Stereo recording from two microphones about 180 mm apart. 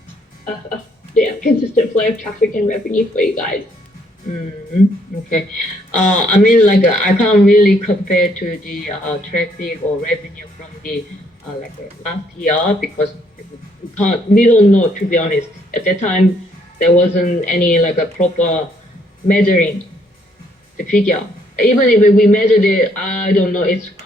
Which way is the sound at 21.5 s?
50° left (ahead or behind).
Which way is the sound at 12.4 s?
45° left (ahead or behind).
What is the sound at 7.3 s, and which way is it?
Speech, 50° left (ahead or behind).